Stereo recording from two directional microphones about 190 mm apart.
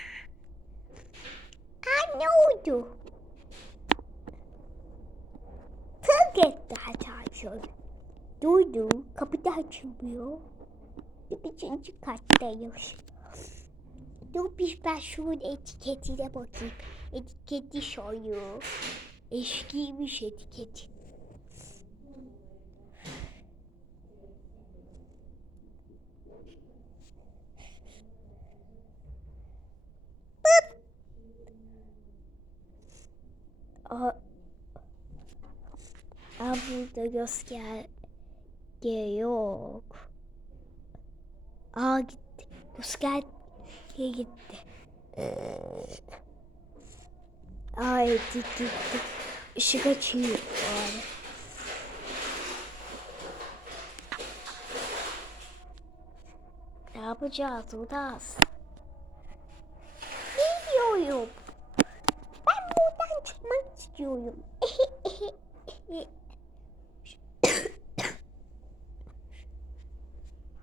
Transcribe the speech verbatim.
Aa, ne oldu? Tır etti asansör. Duydum, kapı da açılmıyor. Birinci kattayız. Dur bir ben şunun etiketine bakayım. Etiketi şöyle. Eskiymiş etiketi. Aa, aa burada gösterge yok. Aa gitti. Gösterge gitti. Aa gitti gitti. Işık açıyor. Aa. Ne yapacağız Uras? Bilmiyorum. Ben buradan çıkmak istiyorum.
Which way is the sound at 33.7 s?
10° right (ahead or behind).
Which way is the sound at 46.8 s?
15° right (ahead or behind).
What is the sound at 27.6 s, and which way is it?
Gasp, 25° right (ahead or behind).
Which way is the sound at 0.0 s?
Centre (ahead or behind).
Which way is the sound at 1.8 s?
Centre (ahead or behind).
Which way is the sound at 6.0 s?
10° right (ahead or behind).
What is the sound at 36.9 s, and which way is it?
A woman's voice, 5° right (ahead or behind).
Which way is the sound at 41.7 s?
Centre (ahead or behind).